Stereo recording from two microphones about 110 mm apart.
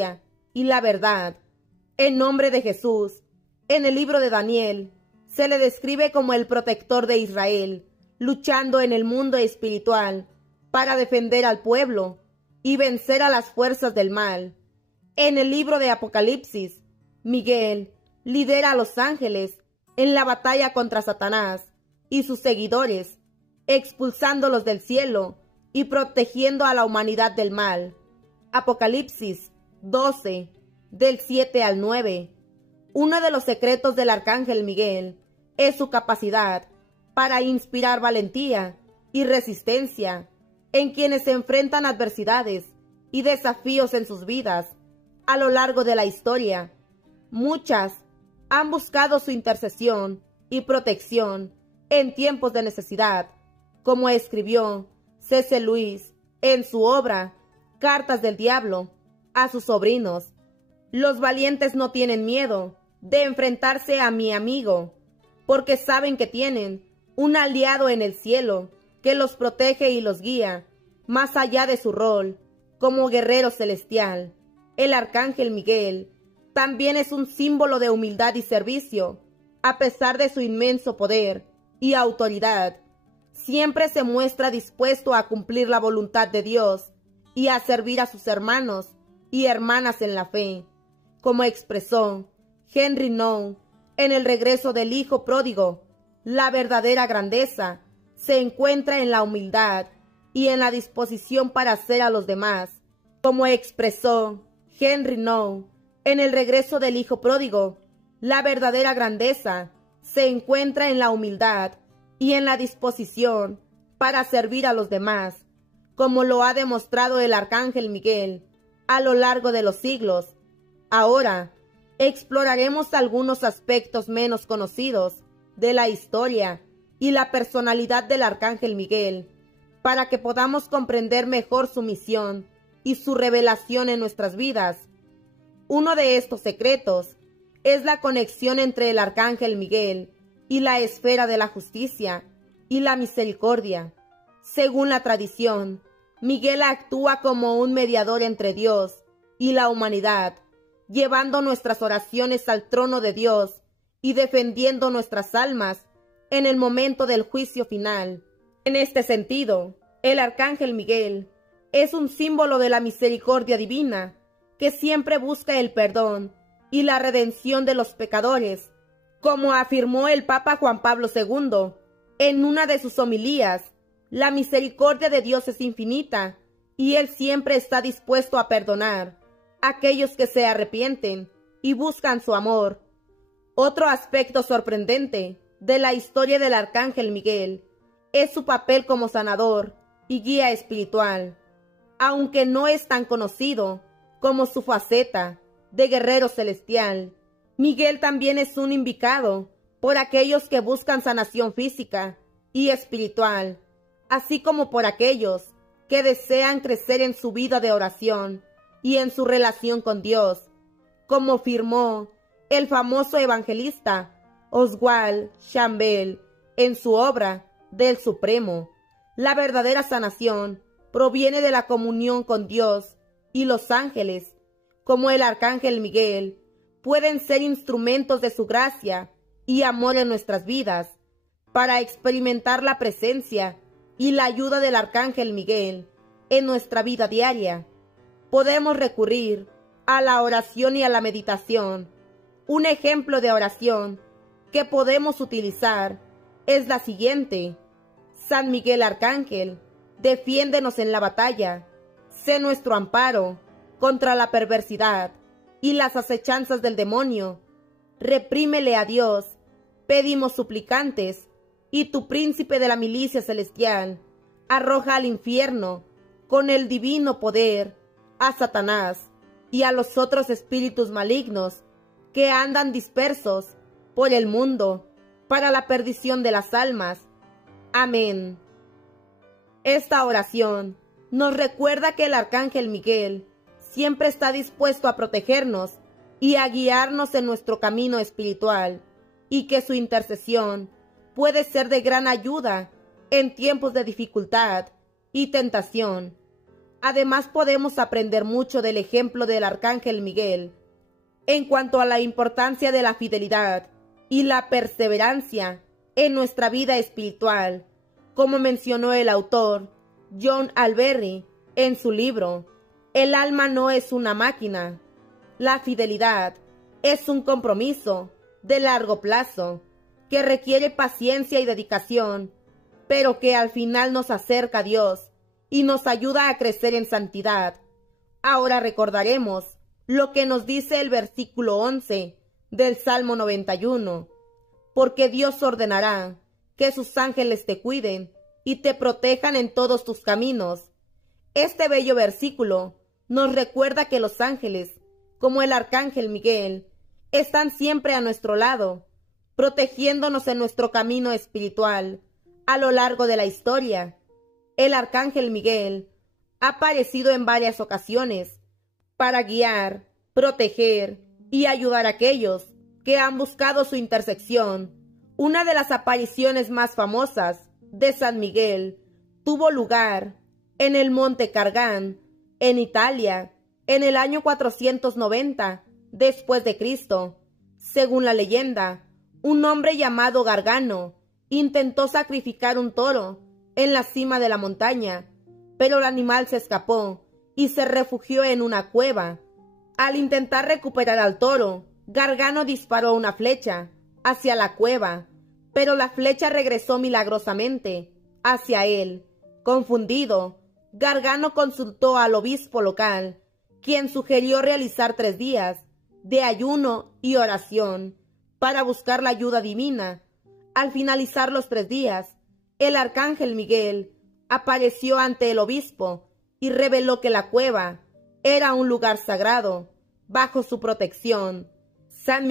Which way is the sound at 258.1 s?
25° right (ahead or behind).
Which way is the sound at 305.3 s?
20° right (ahead or behind).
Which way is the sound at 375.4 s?
20° right (ahead or behind).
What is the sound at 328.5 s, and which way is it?
Speech, 20° right (ahead or behind).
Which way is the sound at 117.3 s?
20° right (ahead or behind).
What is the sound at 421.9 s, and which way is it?
Music, 15° right (ahead or behind).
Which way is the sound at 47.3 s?
30° right (ahead or behind).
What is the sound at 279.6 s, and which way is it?
A woman's voice, 20° right (ahead or behind).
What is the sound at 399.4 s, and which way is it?
A woman's voice, 25° right (ahead or behind).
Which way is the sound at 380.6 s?
25° right (ahead or behind).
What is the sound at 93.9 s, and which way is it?
A woman's voice, 20° right (ahead or behind).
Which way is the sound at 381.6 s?
25° right (ahead or behind).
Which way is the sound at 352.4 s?
20° right (ahead or behind).